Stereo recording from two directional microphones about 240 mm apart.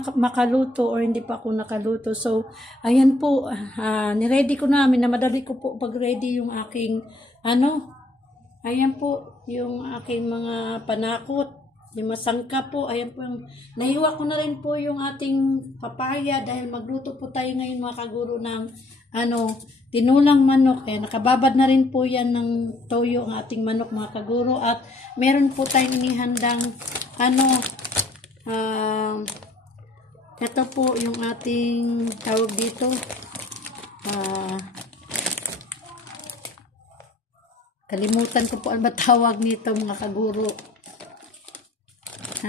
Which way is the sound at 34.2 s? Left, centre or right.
Left.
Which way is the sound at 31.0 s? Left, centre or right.
Left.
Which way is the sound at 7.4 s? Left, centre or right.
Left.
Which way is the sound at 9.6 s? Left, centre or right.
Left.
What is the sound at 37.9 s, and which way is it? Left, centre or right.
Speech, left.